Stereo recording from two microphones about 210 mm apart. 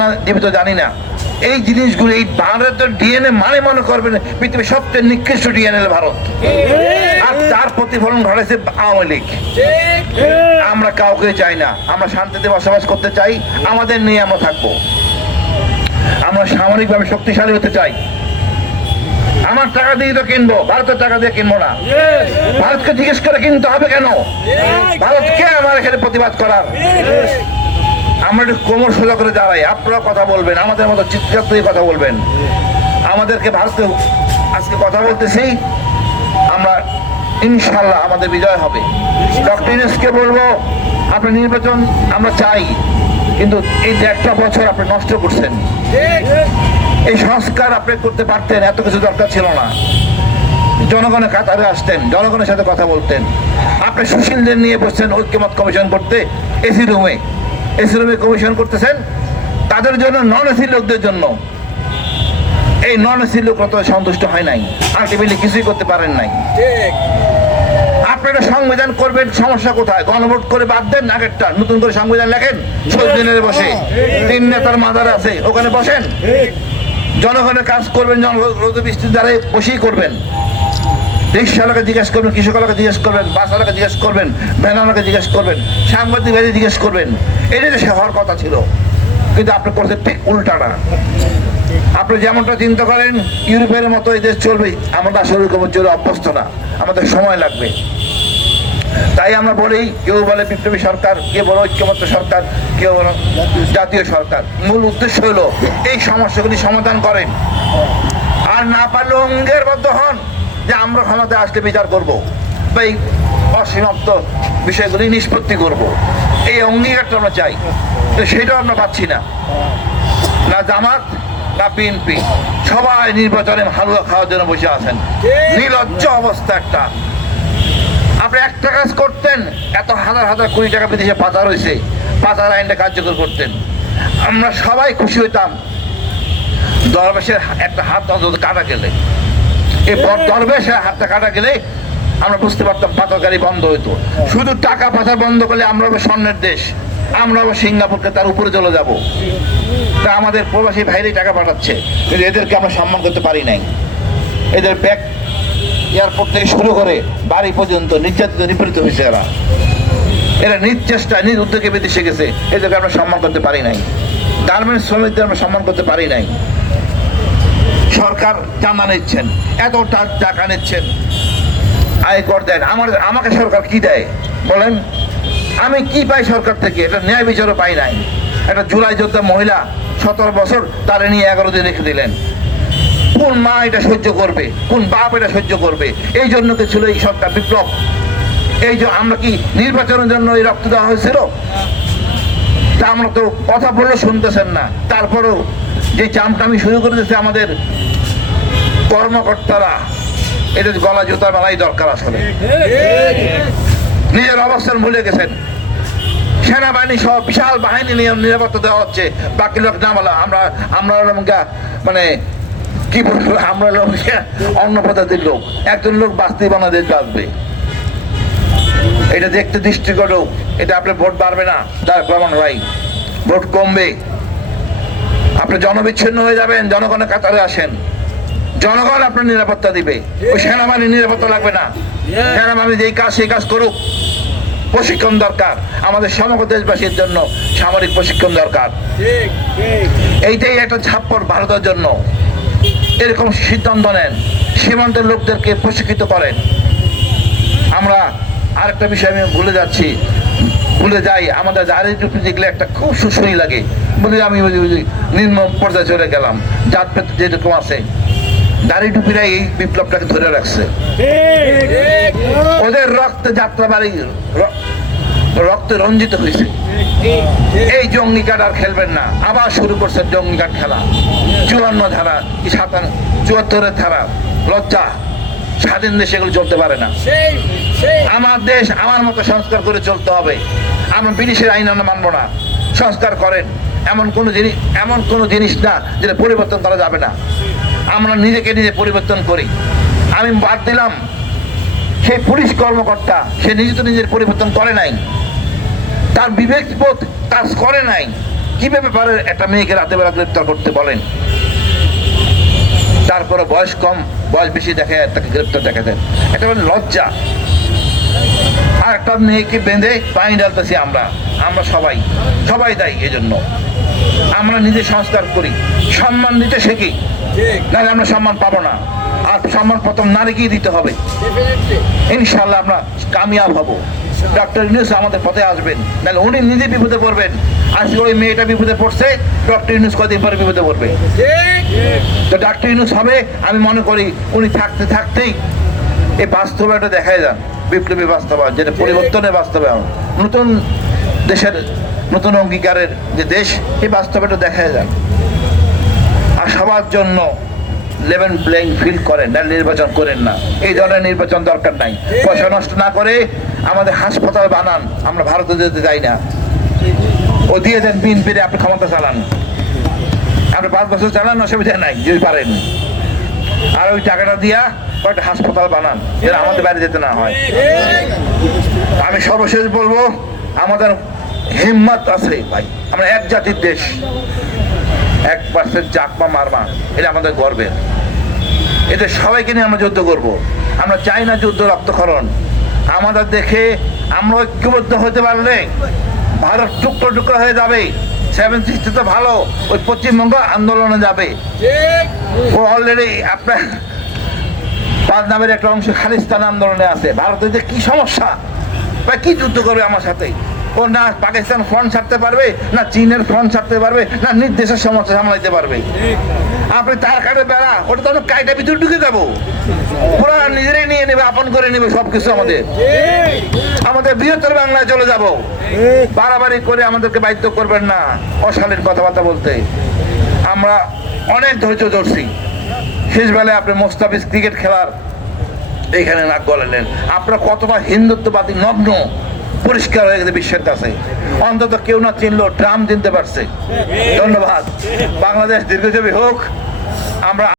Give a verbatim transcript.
জীবিত জানি না। এই জিনিসগুলো এই ভারতের ডিএনএ মানে মনে করবেন পৃথিবীর সবচেয়ে নিকৃষ্ট ডিএনএ ভারত, আর তার প্রতিফলন ঘটেছে আওয়ামী লীগ। আমরা কাউকে চাই না, আমরা শান্তিতে বসবাস করতে চাই, আমাদের নিয়ে আমরা থাকবো। আমরা সামরিকভাবে শক্তিশালী হতে চাই। আমার টাকা দিয়ে তো কিনবো, ভারতের টাকা দিয়ে কিনবো না। ভারতকে জিজ্ঞেস করে কিনতে হবে কেন? ভারতকে আমার এখানে প্রতিবাদ করার। আমরা একটু কোমর সোজা করে দাঁড়াই, আপনারা কথা বলবেন, আমাদের মতো চিৎকার দিয়ে কথা বলবেন। আমাদেরকে ভারতে আজকে কথা বলতেছি, আমরা ইনশাল্লাহ আমাদের বিজয় হবে। ডক্টর ইউনূসকে বলবো, আপনার নির্বাচন আমরা চাই, কিন্তু এই একটা বছর আপনি নষ্ট করছেন। এই সংস্কার আপনি করতে পারতেন, এত কিছু দরকার ছিল না। জনগণের কাতারে আসতেন, জনগণের সাথে কথা বলতেন। আপনি সুশীলদের নিয়ে বসছেন ঐক্যমত কমিশন করতে, এসি রুমে এসি রুমে কমিশন করতেছেন তাদের জন্য, নন এসি লোকদের জন্য। এই নন এসি লোকরা তো সন্তুষ্ট হয় নাই, আলটিমেটলি কিছুই করতে পারেন নাই। আপনারা সংবিধান করবেন, সমস্যা কোথায়? গণভোট করে বাদ দেন, আগেরটা নতুন করে সংবিধান লেখেন। চোদ্দ দিনের বসে তিন নেতার মাদার আছে, ওখানে বসেন। জনগণের কাজ করবেন, রোদ বৃষ্টির দ্বারা বসেই করবেন। রিক্সাওয়ালাকে জিজ্ঞেস করবেন, কৃষকওয়ালাকে জিজ্ঞেস করবেন, বাসওয়ালাকে জিজ্ঞেস করবেন, ভ্যানওয়ালাকে জিজ্ঞেস করবেন, সাংবাদিক ভাইদের জিজ্ঞেস করবেন। এটাই সে হওয়ার কথা ছিল, কিন্তু আপনি করছেন ঠিক উল্টাটা। আপনি যেমনটা চিন্তা করেন ইউরোপের মতো এই দেশ চলবে, আমরা আসলে চলে অভ্যস্ত না, আমাদের সময় লাগবে। তাই আমরা বলি, কেউ বলে বিপ্লবী সরকার, কেউ বলে ঐক্যমত্য সরকার, কেউ বলে জাতীয় সরকার। মূল উদ্দেশ্য হলো এই সমস্যাগুলি সমাধান করেন, আর না পারলে অঙ্গীকারবদ্ধ হন যে আমরা ক্ষমতা আসলে বিচার করব বা এই অসমাপ্ত বিষয়গুলি নিষ্পত্তি করব। এই অঙ্গীকারটা আমরা চাই, তো সেটাও আমরা পাচ্ছি না। না জামাত না বিএনপি, সবাই নির্বাচনে হালুয়া খাওয়ার জন্য বসে আছেন। নির্লজ্জ অবস্থা একটা। আপনি একটা কাজ করতেন, এত হাজার হাজার কোটি টাকা বিদেশে পাচার হয়েছে, পাচার আইনটা কার্যকর করতেন, আমরা সবাই খুশি হইতাম। দরবেশের একটা হাত অন্তত কাটা গেলে, এই দরবেশের হাতটা কাটা গেলে আমরা বুঝতে পারতাম পাচারকারী বন্ধ হইতো। শুধু টাকা পাচার বন্ধ করলে আমরা হবে স্বর্ণের দেশ, আমরা হবে সিঙ্গাপুরকে তার উপরে চলে যাব। তা আমাদের প্রবাসী ভাইরাই টাকা পাঠাচ্ছে, কিন্তু এদেরকে আমরা সম্মান করতে পারি নাই। এদের ব্যাগ এয়ারপোর্ট থেকে শুরু করে বাড়ি পর্যন্ত নির্যাতিত নিপীড়িত হয়েছে। এরা এরা নিজ চেষ্টা নিজ উদ্যোগে বিদেশে গেছে, এদেরকে আমরা সম্মান করতে পারি নাই। গার্মেন্টস শ্রমিকদের আমরা সম্মান করতে পারি নাই। সরকার চাঁদা নিচ্ছেন, এত টাকা নিচ্ছেন, আয় কর দেন। আমার আমাকে সরকার কি দেয় বলেন? আমি কি পাই সরকার থেকে? এটা ন্যায় বিচারও পাই নাই। একটা জুলাই যোদ্ধা মহিলা সতেরো বছর, তারে নিয়ে এগারো দিন রেখে দিলেন। কোন মা এটা সহ্য করবে? কোন বাপ এটা সহ্য করবে? এই জন্য তো ছিল এই সরকার বিপ্লব। এই যে আমরা কি নির্বাচনের জন্য এই রক্ত দেওয়া হয়েছিল? তা আমরা তো কথা বললেও শুনতেছেন না। তারপরেও যে চামটামি শুরু করে দিয়েছে আমাদের কর্মকর্তারা, এটা গলা জুতা বেলাই দরকার। আসলে নিজের অবস্থান ভুলে গেছেন। সেনাবাহিনী সহ বিশাল বাহিনী নিয়ে নিরাপত্তা দেওয়া হচ্ছে, বাকি লোক না বলা। আমরা আমরা মানে কি বলবো, আমরা অন্য প্রজাতির লোক। একজন লোক বাঁচতেই বাংলাদেশ বাঁচবে, এটা দেখতে দৃষ্টিকটক। এটা আপনার ভোট বাড়বে না, তার প্রমাণ ভাই। ভোট কমবে, আপনি জনবিচ্ছিন্ন হয়ে যাবেন। জনগণের কাতারে আসেন, জনগণ আপনার নিরাপত্তা দিবে। ওই সেনাবাহিনীর নিরাপত্তা লাগবে না। সেনাবাহিনী যেই কাজ সেই কাজ করুক। প্রশিক্ষণ দরকার, আমাদের সমগ্র দেশবাসীর জন্য সামরিক প্রশিক্ষণ দরকার। এইটাই একটা ছাপ্পর ভারতের জন্য। এরকম সিদ্ধান্ত নেন, সীমান্তের লোকদেরকে প্রশিক্ষিত করেন। আমরা আরেকটা বিষয় আমি ভুলে যাচ্ছি, ভুলে যাই, আমাদের জাতীয় টুপি দেখলে একটা খুব সুসই লাগে, বলি আমি নিম্ন পর্যায়ে চলে গেলাম। জাত পেতে যেরকম আছে, দাড়ি টুপিরা এই বিপ্লবটাকে ধরে রাখছে। ওদের রক্তে যাত্রা বাড়ি রক্তে রঞ্জিত হয়েছে। এই জঙ্গি কার্ড আর খেলবেন না। আবার শুরু করছে জঙ্গি কার্ড খেলা। চুয়ান্ন ধারা কি সাতান্ন চুয়াত্তরের ধারা, লজ্জা। স্বাধীন দেশে এগুলো চলতে পারে না। আমার দেশ আমার মতো সংস্কার করে চলতে হবে। আমরা ব্রিটিশের আইন আমরা মানবো না। সংস্কার করেন, এমন কোনো জিনিস এমন কোনো জিনিস না যেটা পরিবর্তন করা যাবে না। আমরা নিজেকে নিজে পরিবর্তন করি। আমি বাদ দিলাম সেই পুলিশ কর্মকর্তা, সে নিজে তো নিজের পরিবর্তন করে নাই, তার বিবেকবোধ কাজ করে নাই। কিভাবে পারে একটা মেয়েকে রাতে বেলা গ্রেপ্তার করতে বলেন? তারপরে বয়স কম, বয়স বেশি দেখে তাকে গ্রেপ্তার দেখা দেন। এটা মানে লজ্জা। আর একটা মেয়েকে বেঁধে পানি ডালতেছি আমরা আমরা সবাই সবাই দায়ী। এই জন্য আমরা নিজে সংস্কার করি, সম্মান দিতে শিখি, নাহলে আমরা সম্মান পাবো না। আর সম্মান প্রথম নারীকেই দিতে হবে। ইনশাল্লাহ আমরা কামিয়াব হব। ডক্টর ইউনূস আমাদের পথে আসবেন, নাহলে উনি নিজে বিপদে পড়বেন। আজকে ওই মেয়েটা বিপদে পড়ছে, ডক্টর ইউনূস কদিন পরে বিপদে পড়বে। তো ডক্টর ইউনূস হবে, আমি মনে করি উনি থাকতে থাকতেই এই বাস্তবতা দেখায় যান, বিপ্লবী বাস্তবায়ন, যেটা পরিবর্তনের বাস্তবায়ন, নতুন দেশের নতুন অঙ্গীকারের যে দেশ, এই বাস্তবতা দেখায় যান। আর সবার জন্য লেভেল প্লেইং ফিল্ড করেন, না নির্বাচন করেন না। এই ধরনের নির্বাচন দরকার নাই। পয়সা নষ্ট না করে আমাদের হাসপাতাল বানান। আমরা ভারতে যেতে চাই না। ও দিয়ে দেন বিএনপিতে, আপনি ক্ষমতা চালান। আপনি পাঁচ বছর চালান, অসুবিধা নাই যদি পারেন। আর ওই টাকাটা দিয়া কয়েকটা হাসপাতাল বানান, যেটা আমাদের বাইরে যেতে না হয়। আমি সর্বশেষ বলবো, আমাদের হিম্মত আছে ভাই। আমরা এক জাতির দেশ, এক পার্সেন্ট চাকমা মারমা, এটা আমাদের গর্বের। এদের সবাইকে নিয়ে আমরা যুদ্ধ করব। আমরা চাই না যুদ্ধ, রক্তক্ষরণ। আমাদের দেখে আমরা ঐক্যবদ্ধ হতে পারলে ভারত টুকরো টুকরো হয়ে যাবে। সেভেন সিক্সটি তো ভালো, ওই পশ্চিমবঙ্গ আন্দোলনে যাবে। ও অলরেডি আপনার পাঁচ নামের একটা অংশ খালিস্তান আন্দোলনে আছে। ভারতের যে কি সমস্যা, বা কি যুদ্ধ করবে আমার সাথে? ও না পাকিস্তান ফ্রন্ট ছাড়তে পারবে, না চীনের ফ্রন্ট ছাড়তে পারবে, না নিজ দেশের সমস্যা সামলাইতে পারবে। আপনি তার কাটে বেড়া, ওটা তো আমরা কাইটা ভিতরে ঢুকে যাবো। পুরা নিজেরাই নিয়ে নেবে, আপন করে নেবে সবকিছু। আমাদের আমাদের বৃহত্তর বাংলায় চলে যাব। বাড়াবাড়ি করে আমাদেরকে বাধ্য করবেন না অশালীন কথাবার্তা বলতে। আমরা অনেক ধৈর্য ধরছি। শেষ বেলায় আপনি মোস্তাফিজ ক্রিকেট খেলার এইখানে নাক গলালেন। আপনারা কতটা হিন্দুত্ববাদী নগ্ন পরিষ্কার হয়ে গেছে বিশ্বের কাছে। অন্তত কেউ না চিনলো, ট্রাম্প চিনতে পারছে। ধন্যবাদ। বাংলাদেশ দীর্ঘজীবী হোক। আমরা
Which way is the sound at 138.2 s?
50° right (ahead or behind).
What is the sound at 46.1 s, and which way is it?
Vehicle, 50° right (ahead or behind).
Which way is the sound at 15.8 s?
55° right (ahead or behind).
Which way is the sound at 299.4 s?
50° right (ahead or behind).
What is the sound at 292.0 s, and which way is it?
A man's voice, 40° right (ahead or behind).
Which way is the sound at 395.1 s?
50° right (ahead or behind).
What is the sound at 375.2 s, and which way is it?
Speech, 55° right (ahead or behind).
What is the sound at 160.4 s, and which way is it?
A man's voice, 50° right (ahead or behind).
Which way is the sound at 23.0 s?
50° right (ahead or behind).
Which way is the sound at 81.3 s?
50° right (ahead or behind).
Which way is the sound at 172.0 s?
55° right (ahead or behind).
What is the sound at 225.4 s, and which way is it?
A man's voice, 50° right (ahead or behind).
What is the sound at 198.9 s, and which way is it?
Speech, 50° right (ahead or behind).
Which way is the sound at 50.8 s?
50° right (ahead or behind).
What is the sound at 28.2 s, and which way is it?
A man's voice, 50° right (ahead or behind).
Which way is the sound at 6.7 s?
35° right (ahead or behind).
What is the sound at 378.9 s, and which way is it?
Speech, 55° right (ahead or behind).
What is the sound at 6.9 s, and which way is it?
A man's voice, 50° right (ahead or behind).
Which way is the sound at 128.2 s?
50° right (ahead or behind).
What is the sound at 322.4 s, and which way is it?
A man's voice, 50° right (ahead or behind).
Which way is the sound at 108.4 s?
50° right (ahead or behind).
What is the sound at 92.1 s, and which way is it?
A man's voice, 50° right (ahead or behind).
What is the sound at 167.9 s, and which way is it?
A man's voice, 45° right (ahead or behind).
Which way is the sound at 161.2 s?
55° right (ahead or behind).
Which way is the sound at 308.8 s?
50° right (ahead or behind).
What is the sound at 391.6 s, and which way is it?
Vehicle, 50° right (ahead or behind).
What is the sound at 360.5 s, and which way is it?
A man's voice, 50° right (ahead or behind).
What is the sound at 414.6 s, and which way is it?
A man's voice, 50° right (ahead or behind).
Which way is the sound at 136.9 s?
50° right (ahead or behind).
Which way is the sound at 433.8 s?
40° right (ahead or behind).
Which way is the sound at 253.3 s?
50° right (ahead or behind).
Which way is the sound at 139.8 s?
50° right (ahead or behind).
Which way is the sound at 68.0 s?
55° right (ahead or behind).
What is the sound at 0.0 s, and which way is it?
A man's voice, 50° right (ahead or behind).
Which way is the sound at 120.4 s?
50° right (ahead or behind).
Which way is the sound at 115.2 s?
50° right (ahead or behind).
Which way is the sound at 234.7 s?
50° right (ahead or behind).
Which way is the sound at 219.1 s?
50° right (ahead or behind).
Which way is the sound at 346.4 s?
50° right (ahead or behind).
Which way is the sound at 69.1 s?
55° right (ahead or behind).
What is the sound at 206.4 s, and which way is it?
Speech, 50° right (ahead or behind).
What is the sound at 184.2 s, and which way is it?
Speech, 50° right (ahead or behind).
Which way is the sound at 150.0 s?
50° right (ahead or behind).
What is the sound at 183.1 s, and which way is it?
A man's voice, 50° right (ahead or behind).